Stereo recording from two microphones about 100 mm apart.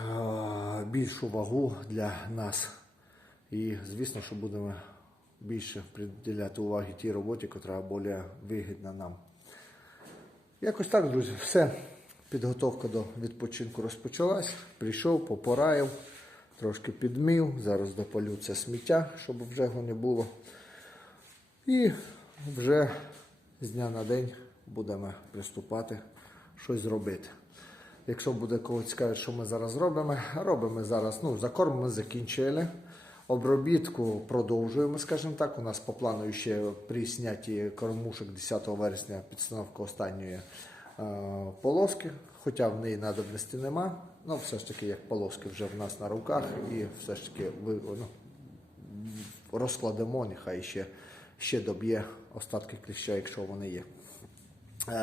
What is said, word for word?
більшу вагу для нас. І, звісно, що будемо більше приділяти уваги тій роботі, яка більш вигідна нам. Якось так, друзі, все. Підготовка до відпочинку розпочалась. Прийшов, попораїв, трошки підмив. Зараз допалю це сміття, щоб вже його не було. І вже з дня на день будемо приступати щось зробити. Якщо буде когось цікавить, що ми зараз робимо, робимо зараз, ну, закорм ми закінчили. Обробітку продовжуємо, скажімо так. У нас по плану ще при знятті кормушок десятого вересня підстановка останньої е, полоски. Хоча в неї надобності нема. Ну, все ж таки, як полоски вже в нас на руках. І все ж таки ну, розкладемо, нехай ще, ще доб'є остатки кліща, якщо вони є.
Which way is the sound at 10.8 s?
10° right (ahead or behind).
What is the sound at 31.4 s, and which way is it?
A man's voice, 10° left (ahead or behind).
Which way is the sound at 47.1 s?
15° left (ahead or behind).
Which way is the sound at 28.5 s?
15° left (ahead or behind).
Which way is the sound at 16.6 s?
35° left (ahead or behind).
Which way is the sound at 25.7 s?
20° left (ahead or behind).